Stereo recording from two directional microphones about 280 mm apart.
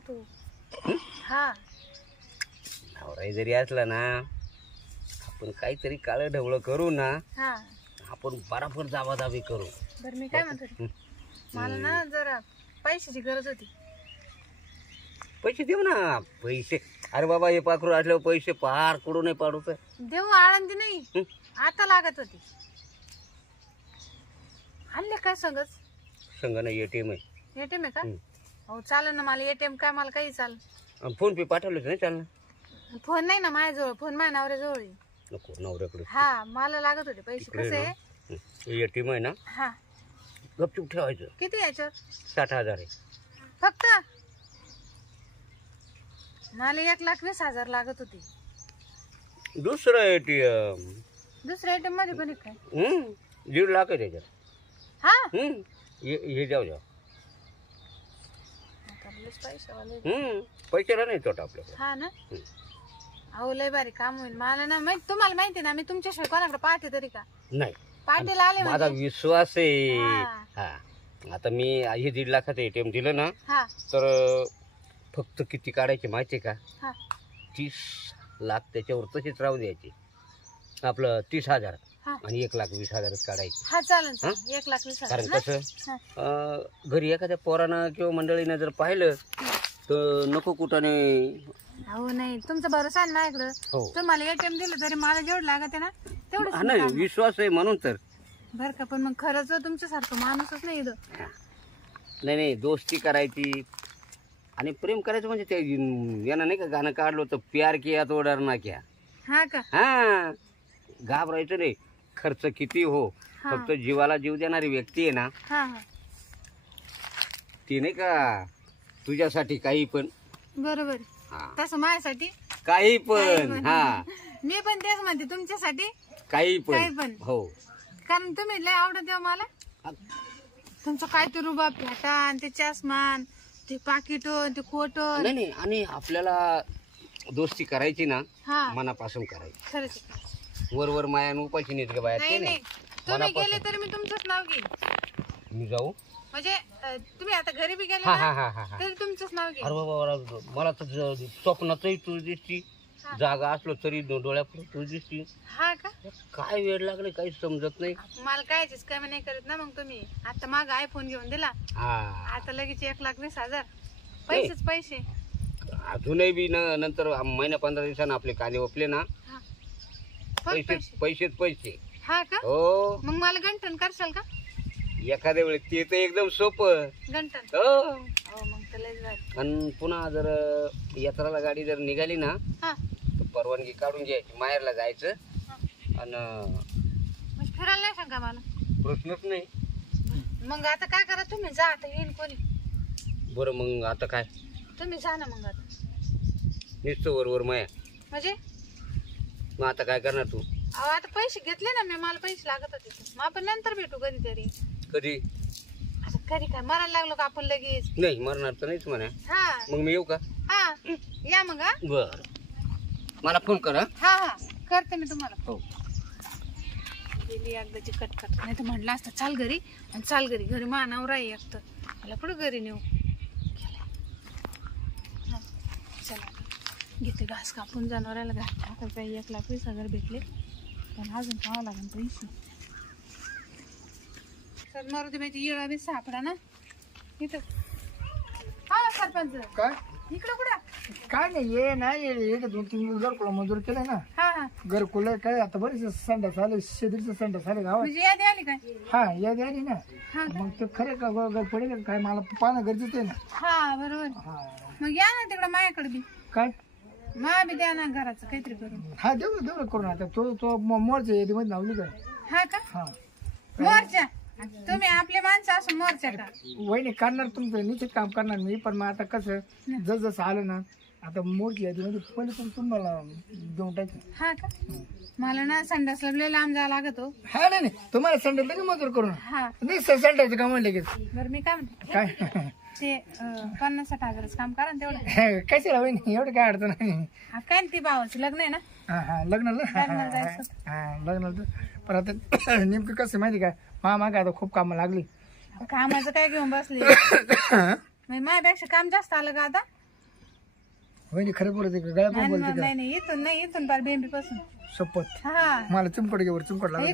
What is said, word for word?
तू हा नवराई जरी असला ना आपण काहीतरी काळं ढवळं करू ना हा आपण बराबर जाबाजाबी करू. बरं मी काय म्हणतो मला ना जरा पैशाची गरज होती. पैसे देऊ ना पैसे. अरे बाबा हे पाखरू असल्यावर पैसे पार कुठून नाही पाडू तर देऊ. आळंदी नाही आता लागत होती. हल्ले काय संगच संग नाही एटीएम आहे. एटीएम आहे का? हो चालेल ना मला एटीएम काय मला काही चाल. फोन पे पाठवलं नाही चाल ना. फोन नाही ना माझ्याजवळ. फोन माझ्या नवऱ्याजवळ नको नवऱ्याकडे. हा मला लागत होते पैसे. कसे आहे एटीएम आहे ना हा गपचूप ठेवायचं. किती याच्यावर? साठ हजार आहे फक्त. मला एक लाख वीस हजार लागत होते. दुसरं एटीएम दुसऱ्या एटीएम मध्ये पण काय दीड लाख आहे त्याच्यात. हा हे जाऊ जाऊ पैशाला नाही तोटा आपल्याकडे. हा ना अहो लय भारी काम होईल. मला ना माहिती तुम्हाला माहिती ना मी तुमच्याशिवाय कोणाकडे पाहते तरी का नाही. पाटील आले माझा विश्वास आहे. हा आता मी हे दीड लाखाचं एटीएम दिलं ना तर फक्त किती काढायचे माहिती का? तीस लाख त्याच्यावर तसेच राहू द्यायचे. आपलं तीस हजार आणि एक लाख वीस हजारच काढायचे. हा चालेल एक लाख वीस हजार. कारण कसं घरी एखाद्या पोरानं किंवा मंडळीनं जर पाहिलं तर नको कुठाने. हो नाही तुमचा भरोसा आहे ना इकडं. तुम्हाला एटीएम दिलं तरी मला जेवढं लागत आहे ना तेवढं नाही विश्वास आहे म्हणून तर. बरं का पण मग खरंच तुमच्यासारखं माणूसच नाही इथं. नाही नाही दोस्ती करायची आणि प्रेम करायचं म्हणजे ते यानं नाही का गाणं काढलं होतं प्यार किया तो डरना क्या. हा का? हा घाबरायचं नाही. खर्च किती हो फक्त जीवाला जीव देणारी व्यक्ती आहे ना ती नाही का तुझ्यासाठी काही पण. बरोबर तसं माझ्यासाठी काही पण. हा मी पण तेच म्हणते तुमच्यासाठी काही पण काही पण. हो कारण तुम्ही लय आवडत देव मला. तुमचं काय ते रुबाब फेटा ते चष्मान ते पाकिट ते कोट. नाही नाही आणि आपल्याला दोस्ती करायची ना मनापासून करायची. खरंच वर वर माया उपाशी नेत का बाया. नाही तुम्ही गेले तर मी तुमचंच नाव घेईन. मी जाऊ म्हणजे तुम्ही आता घरी बी गेले तरी तुमचंच नाव घेईन. अरे बाबा मला तर स्वप्नातही तू दिसती. जागा असलो तरी डोळ्यापुढे तू दिसती. हा का? काय वेळ लागले काही समजत नाही मला. काय कमी नाही करत ना मग तुम्ही. आता माग आयफोन घेऊन दिला आता लगेच एक लाख वीस हजार पैसेच पैसे. अजूनही बी नंतर महिन्या पंधरा दिवसांना आपले कांदे ओपले ना पैसे पैसेच पैसे. हा का? हो. मग मला गंठन करशाल का एखाद्या वेळेस? ते तर एकदम सोपं गंठन. हो मग तर लयच भारी. आणि पुन्हा जर यात्राला गाडी जर निघाली ना तर परवानगी काढून घ्यायची, माहेरला जायचं. आणि फिरायला नाही सांगा मला? प्रश्नच नाही. मग आता काय करा तुम्ही, जा आता येईल कोणी. बरं मग आता काय तुम्ही जा ना. मग आता निसतो बरोबर माया म्हणजे मग आता काय करणार तू? अहो आता पैसे घेतले ना मी, मला पैसे लागत होते. मग आपण नंतर भेटू कधीतरी. कधी? आता कधी काय मरायला लागलो का आपण लगेच? नाही मरणार तर नाहीच म्हणा. हा मग मी येऊ का? हा या मग. हा बर मला फोन कर. हा हा करते मी तुम्हाला. हो गेली एकदाची कटकट. नाही तर म्हणलं असतं चाल घरी, आणि चाल घरी. घरी मानावर आहे एक तर मला पुढे घरी नेऊ. चला घेते घास कापून जनावराला घास टाकायचा. एक लाख वीस हजार भेटले पण अजून खावं लागेल पैसे. सर मारुती बाईची येळा बी सापडा ना इथं. हा सरपंच काय इकडं कुठं? काय नाही ये नाही दोन तीन घरकुला मंजूर केलंय ना. हा हा घरकुला काय आता बरेच संडास आले, शेतीचे संडास आले गावात. म्हणजे यादी आली काय? हा यादी आली ना. मग ते खरे का पडेल काय मला पाहणं गरजेचं आहे ना. हा बरोबर. मग या ना तिकडं माझ्याकडे बी. काय मा बी द्या ना घराचं काहीतरी करून. हा देऊ देऊ ना करून. आता तो तो मोरच्या यादीमध्ये लावली का? हा का? हा मोरच्या. तुम्ही आपले माणसं असं मोरच्या का? वहिनी करणार तुमचं निश्चित काम करणार मी. पण मग आता कसं जस जसं आलं ना आता मोरची यादीमध्ये पहिले पण तुम्हाला देऊन टाक. हा का? मला ना संडासला लय लांब जावं लागत हो. हा नाही तुम्हाला संडास लगेच मंजूर करून. हा नाही संडासचं काम लगेच. बरं मी काय म्हणते काय ते पन्नास साठ हजारच काम करा तेवढं. कशाला वहिनी एवढं काय अडचण नाही. काय ती भावाचं लग्न आहे ना. हा हा लग्नाला जायचं. हा लग्नाला पण आता नेमकं कसं माहिती काय मा मागे आता खूप कामं लागली. कामाचं काय घेऊन बसले माझ्यापेक्षा काम जास्त आलं का आता? वहिनी खरं बोलते का? गळ्या बोलते का? नाही नाही इथून नाही इथून पार बेंबी पासून शपथ. हा मला चिमकड घेवर चिमकड लागला.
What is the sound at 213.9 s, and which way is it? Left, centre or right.
A woman's voice, centre.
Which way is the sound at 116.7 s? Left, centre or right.
Centre.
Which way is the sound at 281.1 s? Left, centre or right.
Centre.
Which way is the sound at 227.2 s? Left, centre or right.
Centre.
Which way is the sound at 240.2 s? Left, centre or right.
Centre.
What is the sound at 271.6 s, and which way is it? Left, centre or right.
Speech, centre.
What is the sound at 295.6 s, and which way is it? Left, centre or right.
A woman's voice, centre.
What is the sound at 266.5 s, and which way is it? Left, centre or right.
Speech, centre.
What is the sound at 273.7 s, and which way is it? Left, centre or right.
A woman's voice, centre.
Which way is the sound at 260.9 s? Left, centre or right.
Centre.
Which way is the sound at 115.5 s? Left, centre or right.
Centre.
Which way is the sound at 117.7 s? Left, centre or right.
Centre.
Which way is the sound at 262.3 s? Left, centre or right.
Centre.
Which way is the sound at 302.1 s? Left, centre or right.
Centre.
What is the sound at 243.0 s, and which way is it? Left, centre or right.
Speech, centre.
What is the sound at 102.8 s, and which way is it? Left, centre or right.
Speech, centre.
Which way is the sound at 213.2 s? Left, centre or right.
Centre.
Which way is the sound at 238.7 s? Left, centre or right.
Centre.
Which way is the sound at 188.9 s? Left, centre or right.
Centre.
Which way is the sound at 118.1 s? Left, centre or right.
Centre.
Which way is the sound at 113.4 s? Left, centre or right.
Centre.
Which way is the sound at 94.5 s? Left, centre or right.
Centre.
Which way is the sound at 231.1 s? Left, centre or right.
Centre.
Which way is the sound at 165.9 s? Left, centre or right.
Centre.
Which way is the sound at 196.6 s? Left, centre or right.
Centre.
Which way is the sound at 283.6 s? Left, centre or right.
Centre.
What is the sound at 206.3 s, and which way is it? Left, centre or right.
A man's voice, centre.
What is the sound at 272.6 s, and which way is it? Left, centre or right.
Speech, centre.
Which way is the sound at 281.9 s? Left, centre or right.
Centre.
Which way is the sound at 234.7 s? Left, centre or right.
Centre.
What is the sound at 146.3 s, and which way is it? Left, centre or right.
Speech, centre.